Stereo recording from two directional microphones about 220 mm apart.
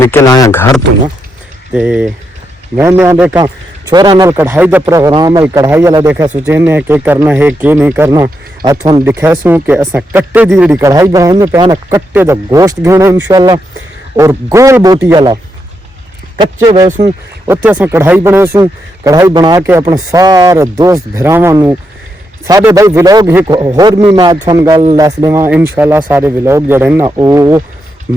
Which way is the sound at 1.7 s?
5° right (ahead or behind).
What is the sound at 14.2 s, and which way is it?
A man's voice, 15° right (ahead or behind).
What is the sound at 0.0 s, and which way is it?
Speech, 15° left (ahead or behind).